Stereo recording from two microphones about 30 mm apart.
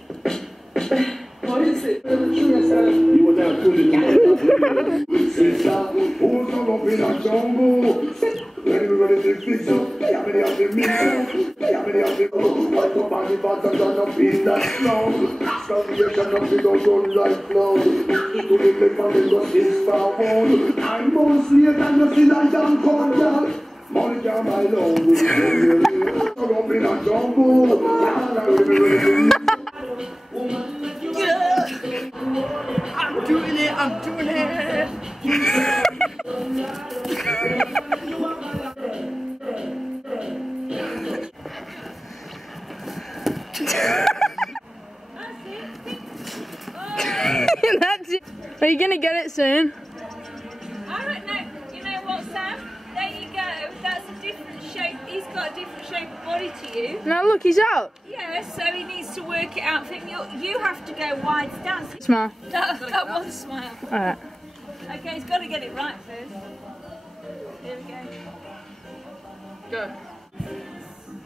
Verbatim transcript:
不好意思，因为在处理。C'est ça, autant qu'on fait dans son goût. Everybody say fix up, everybody have to mix up, everybody have to go. I come back in back and turn up in that snow. Salvation of the go like cloud. To the left and the just is found. I'm mostly a time to see that damn cordial. Money can't buy love. So don't be that jungle. I'm doing it, I'm doing it. That's it. Are you gonna get it soon? I don't know. You know what, Sam? There you go. That's a different shape. He's got a different shape of body to you. Now look, he's out. Yeah, so he needs to work it out for him. You, you have to go wide stance. Smile. That, that was a smile. Alright. Okay, he's got to get it right first. Here we go. Go.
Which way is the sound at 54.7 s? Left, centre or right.
Centre.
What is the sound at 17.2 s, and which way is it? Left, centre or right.
Music, centre.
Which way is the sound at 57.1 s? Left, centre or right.
Centre.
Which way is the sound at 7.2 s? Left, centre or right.
Centre.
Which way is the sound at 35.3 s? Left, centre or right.
Centre.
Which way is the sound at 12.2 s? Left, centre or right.
Centre.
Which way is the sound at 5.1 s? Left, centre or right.
Centre.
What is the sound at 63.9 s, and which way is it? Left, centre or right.
Speech, centre.